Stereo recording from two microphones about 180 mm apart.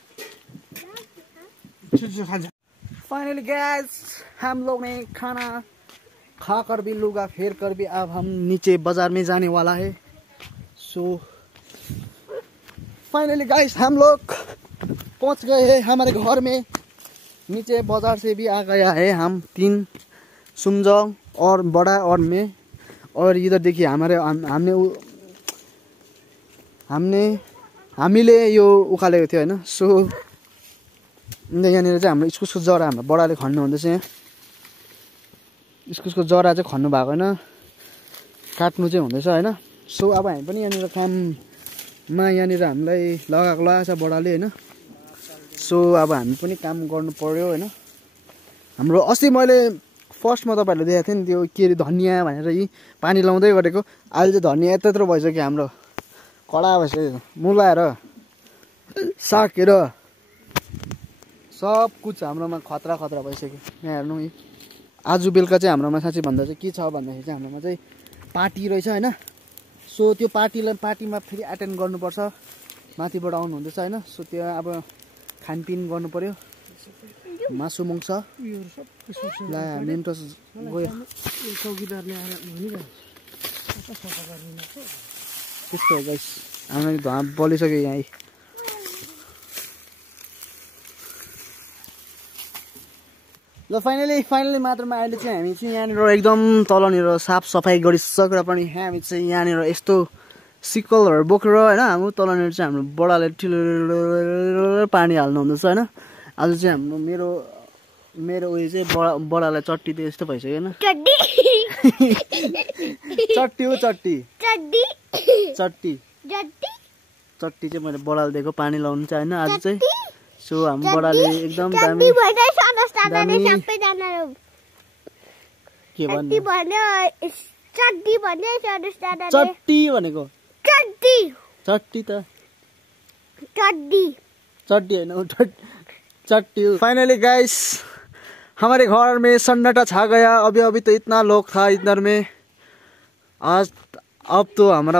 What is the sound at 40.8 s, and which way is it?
Speech, 30° right (ahead or behind).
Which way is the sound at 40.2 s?
20° right (ahead or behind).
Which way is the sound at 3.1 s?
Centre (ahead or behind).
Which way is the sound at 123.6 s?
40° right (ahead or behind).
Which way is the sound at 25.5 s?
10° left (ahead or behind).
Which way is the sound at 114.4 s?
10° right (ahead or behind).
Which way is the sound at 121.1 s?
15° right (ahead or behind).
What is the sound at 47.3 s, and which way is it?
Speech, 15° right (ahead or behind).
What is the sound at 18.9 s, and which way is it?
Speech, 5° left (ahead or behind).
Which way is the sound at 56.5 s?
25° left (ahead or behind).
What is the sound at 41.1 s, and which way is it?
Speech, 45° right (ahead or behind).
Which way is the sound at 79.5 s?
25° right (ahead or behind).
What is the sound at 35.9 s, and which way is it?
Speech, 10° right (ahead or behind).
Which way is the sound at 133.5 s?
10° right (ahead or behind).